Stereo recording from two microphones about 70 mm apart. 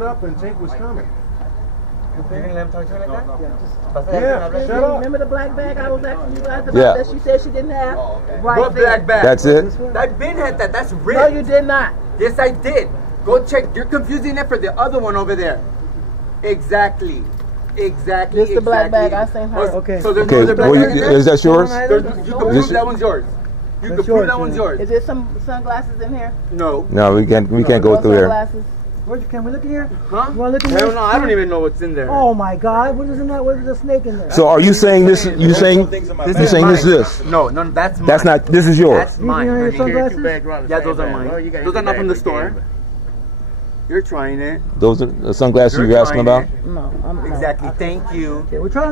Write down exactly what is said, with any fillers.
up and think was coming. You're going to let him talk to her like that? Yeah, just, yeah, shut up. Remember the black bag I was asking you guys about yeah. that she said she didn't have? Oh, okay. Right what there. Black bag? That's it? I've been had that. That's ripped. No, you did not. Yes, I did. Go check. You're confusing it for the other one over there. Exactly. Exactly. This is the black bag I sent her. Okay. So there's okay. no other black well, bag you, is that yours? There's, you can prove that one's yours. You can prove that one's yours. Is there some sunglasses in here? No. No, we can't. We no. can't go no through sunglasses. Here. Where'd you, can we look in here? Huh? You want to look in here? No, I don't even know what's in there. Oh my God! What is in that? What is a snake in there? So are you saying this? You saying this? You saying this? This? No, no, that's mine. That's not. This is yours. That's mine. You your sunglasses? Yeah, those are mine. Those are not from the store. You're trying it. Those are the sunglasses you're asking about? No, I'm not. Exactly. Thank you. Okay, we're trying.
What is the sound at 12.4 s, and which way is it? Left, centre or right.
A woman's voice, centre.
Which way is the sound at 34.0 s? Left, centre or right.
Left.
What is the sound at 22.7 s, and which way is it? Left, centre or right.
A man's voice, right.